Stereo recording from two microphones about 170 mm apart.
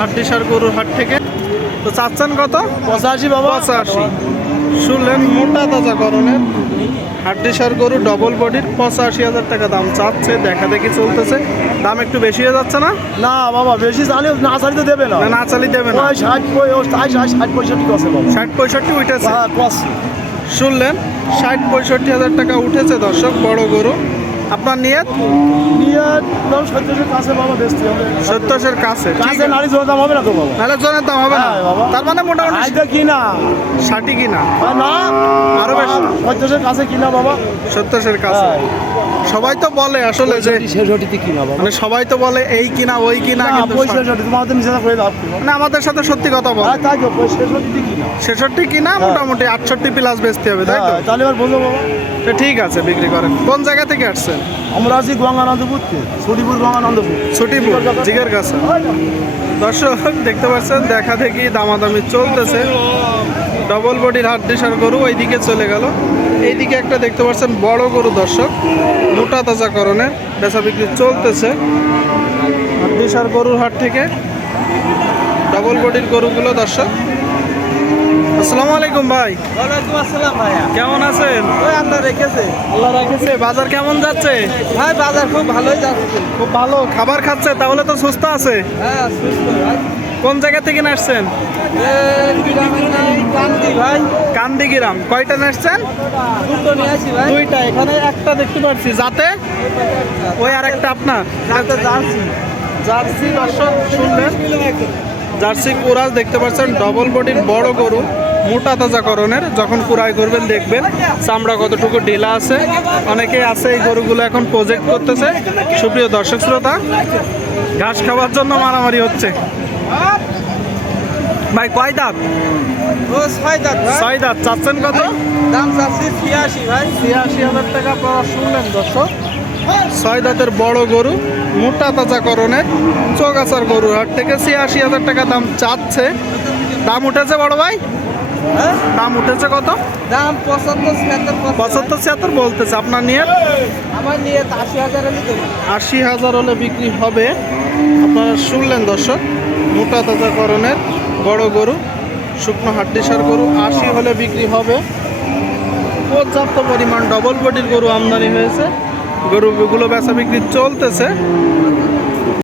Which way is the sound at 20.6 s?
5° right (ahead or behind).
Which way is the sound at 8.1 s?
10° right (ahead or behind).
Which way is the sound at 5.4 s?
Centre (ahead or behind).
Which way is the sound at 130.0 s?
10° right (ahead or behind).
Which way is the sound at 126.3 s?
5° right (ahead or behind).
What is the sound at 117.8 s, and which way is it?
Speech, 10° right (ahead or behind).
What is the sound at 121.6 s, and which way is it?
Speech, 15° right (ahead or behind).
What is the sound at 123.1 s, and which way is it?
Speech, centre (ahead or behind).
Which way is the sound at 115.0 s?
Centre (ahead or behind).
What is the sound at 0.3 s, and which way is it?
Speech, 5° right (ahead or behind).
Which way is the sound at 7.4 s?
5° left (ahead or behind).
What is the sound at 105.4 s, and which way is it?
Speech, 10° right (ahead or behind).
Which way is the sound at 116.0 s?
5° right (ahead or behind).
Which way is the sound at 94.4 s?
10° right (ahead or behind).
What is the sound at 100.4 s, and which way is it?
Speech, 15° right (ahead or behind).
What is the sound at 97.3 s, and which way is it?
Speech, 25° right (ahead or behind).